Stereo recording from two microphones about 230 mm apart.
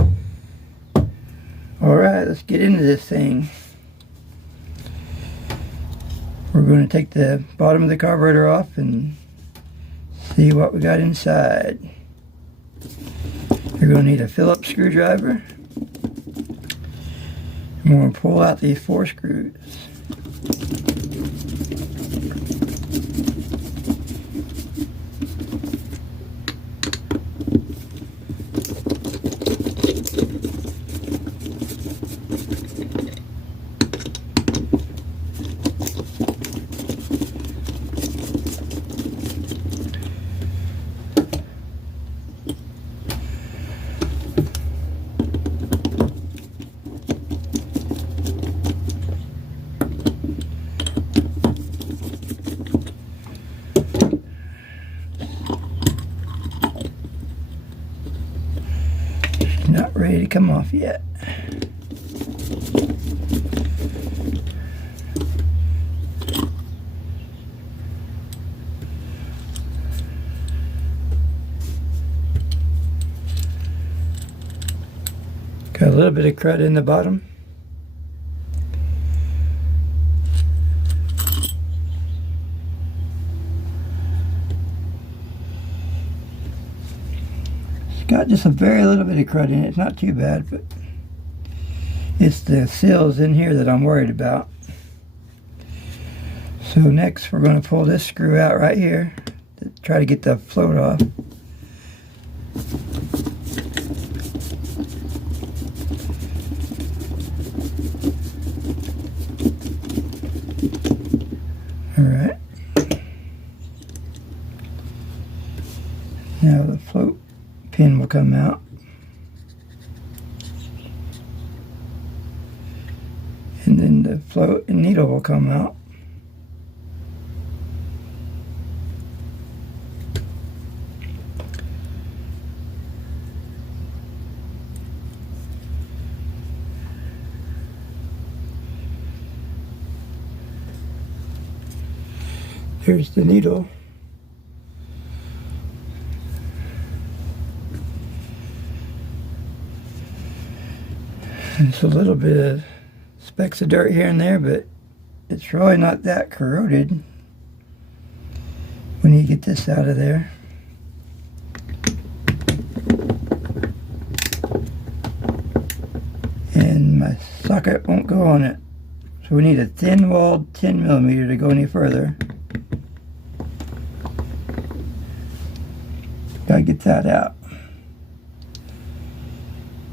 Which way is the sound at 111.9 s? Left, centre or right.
Right.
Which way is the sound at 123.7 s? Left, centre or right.
Right.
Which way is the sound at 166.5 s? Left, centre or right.
Right.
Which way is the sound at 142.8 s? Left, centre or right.
Right.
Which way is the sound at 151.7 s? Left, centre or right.
Right.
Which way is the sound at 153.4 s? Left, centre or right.
Right.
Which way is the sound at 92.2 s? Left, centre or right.
Right.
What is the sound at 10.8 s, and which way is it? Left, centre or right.
Speech, right.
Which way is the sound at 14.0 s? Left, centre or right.
Right.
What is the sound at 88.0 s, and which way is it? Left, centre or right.
Speech, right.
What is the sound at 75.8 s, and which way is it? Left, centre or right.
Speech, right.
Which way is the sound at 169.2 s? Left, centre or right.
Right.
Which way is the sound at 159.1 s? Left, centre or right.
Right.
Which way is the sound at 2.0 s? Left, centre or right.
Right.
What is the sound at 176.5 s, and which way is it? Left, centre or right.
Speech, right.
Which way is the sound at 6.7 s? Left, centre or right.
Right.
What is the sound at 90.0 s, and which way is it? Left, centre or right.
Speech, right.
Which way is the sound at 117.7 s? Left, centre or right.
Right.